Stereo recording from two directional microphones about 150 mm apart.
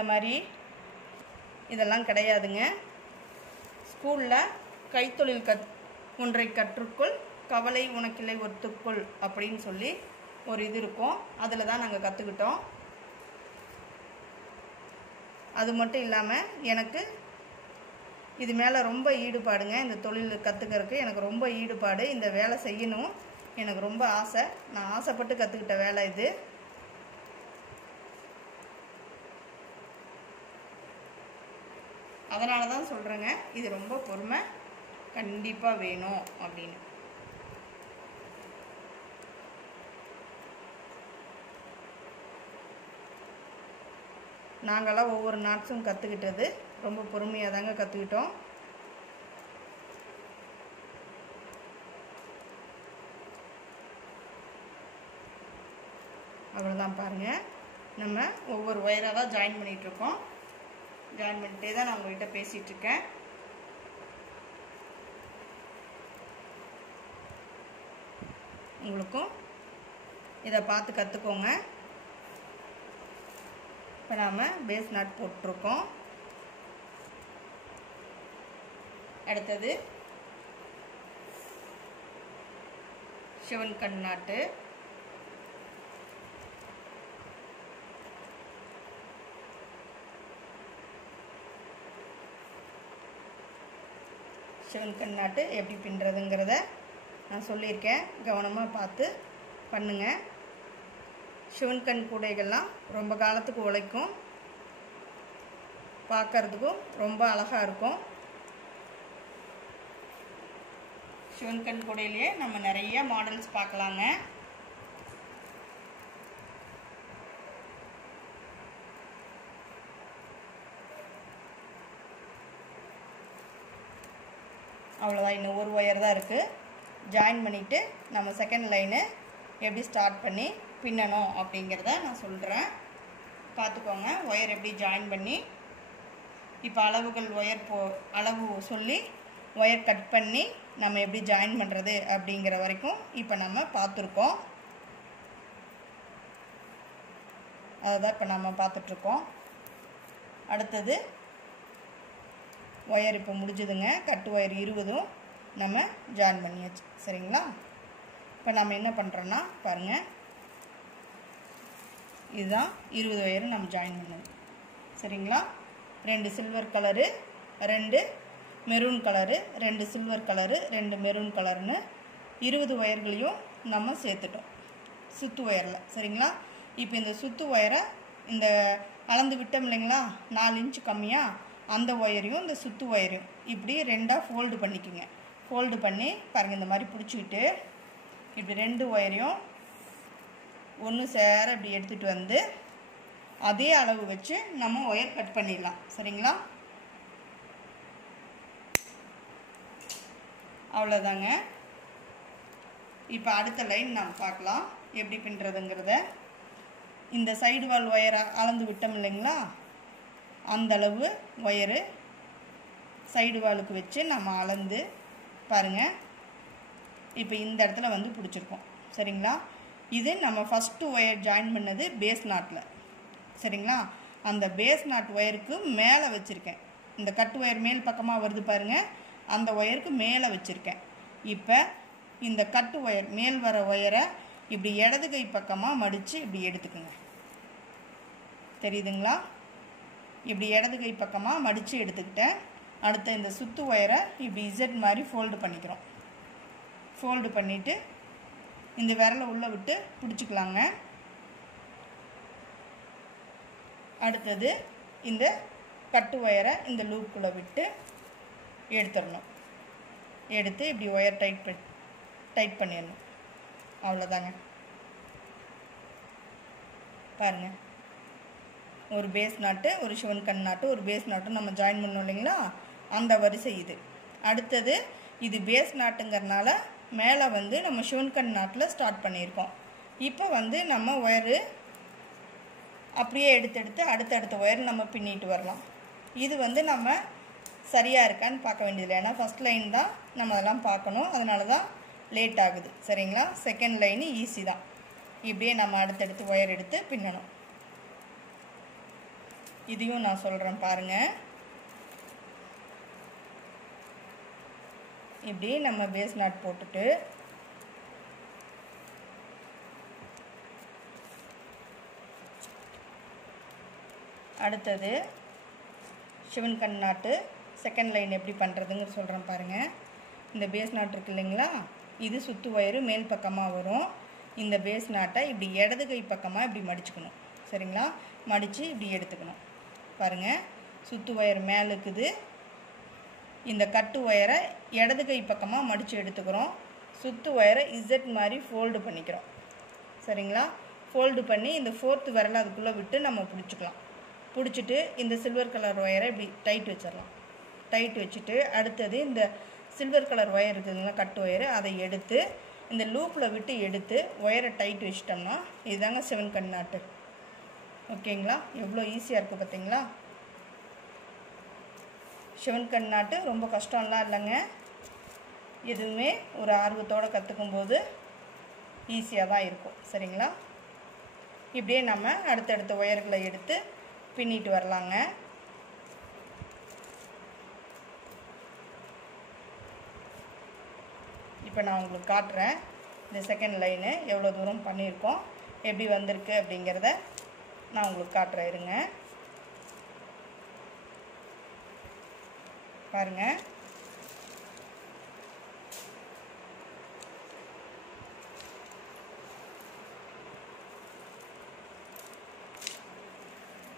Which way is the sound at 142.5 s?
55° right (ahead or behind).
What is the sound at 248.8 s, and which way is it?
A woman's voice, 55° right (ahead or behind).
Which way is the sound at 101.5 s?
65° right (ahead or behind).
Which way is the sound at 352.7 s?
60° right (ahead or behind).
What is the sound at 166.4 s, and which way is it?
A woman's voice, 55° right (ahead or behind).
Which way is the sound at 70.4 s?
70° right (ahead or behind).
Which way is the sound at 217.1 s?
55° right (ahead or behind).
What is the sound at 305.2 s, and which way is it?
A woman's voice, 55° right (ahead or behind).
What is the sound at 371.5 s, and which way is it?
A woman's voice, 65° right (ahead or behind).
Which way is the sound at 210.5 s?
55° right (ahead or behind).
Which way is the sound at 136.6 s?
55° right (ahead or behind).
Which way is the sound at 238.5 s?
50° right (ahead or behind).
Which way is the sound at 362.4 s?
55° right (ahead or behind).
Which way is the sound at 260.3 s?
60° right (ahead or behind).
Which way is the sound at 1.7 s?
70° right (ahead or behind).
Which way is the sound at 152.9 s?
55° right (ahead or behind).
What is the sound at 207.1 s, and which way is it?
A woman's voice, 55° right (ahead or behind).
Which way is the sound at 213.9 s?
55° right (ahead or behind).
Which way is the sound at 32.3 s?
65° right (ahead or behind).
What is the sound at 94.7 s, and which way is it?
A woman's voice, 60° right (ahead or behind).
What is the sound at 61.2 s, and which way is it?
A woman's voice, 75° right (ahead or behind).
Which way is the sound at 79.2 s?
60° right (ahead or behind).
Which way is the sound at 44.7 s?
70° right (ahead or behind).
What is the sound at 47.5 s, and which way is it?
A woman's voice, 75° right (ahead or behind).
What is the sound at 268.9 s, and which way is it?
A woman's voice, 60° right (ahead or behind).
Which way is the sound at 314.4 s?
55° right (ahead or behind).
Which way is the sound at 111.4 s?
70° right (ahead or behind).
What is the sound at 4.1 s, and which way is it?
A woman's voice, 70° right (ahead or behind).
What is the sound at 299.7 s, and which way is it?
A woman's voice, 55° right (ahead or behind).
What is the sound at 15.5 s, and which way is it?
A woman's voice, 70° right (ahead or behind).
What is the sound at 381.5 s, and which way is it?
A woman's voice, 60° right (ahead or behind).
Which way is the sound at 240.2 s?
55° right (ahead or behind).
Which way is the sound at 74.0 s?
60° right (ahead or behind).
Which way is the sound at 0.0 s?
45° right (ahead or behind).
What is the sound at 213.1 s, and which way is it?
A woman's voice, 50° right (ahead or behind).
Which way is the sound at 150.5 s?
50° right (ahead or behind).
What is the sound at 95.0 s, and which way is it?
A woman's voice, 55° right (ahead or behind).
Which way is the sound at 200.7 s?
45° right (ahead or behind).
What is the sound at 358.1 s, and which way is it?
A woman's voice, 70° right (ahead or behind).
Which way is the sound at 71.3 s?
65° right (ahead or behind).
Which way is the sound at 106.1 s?
75° right (ahead or behind).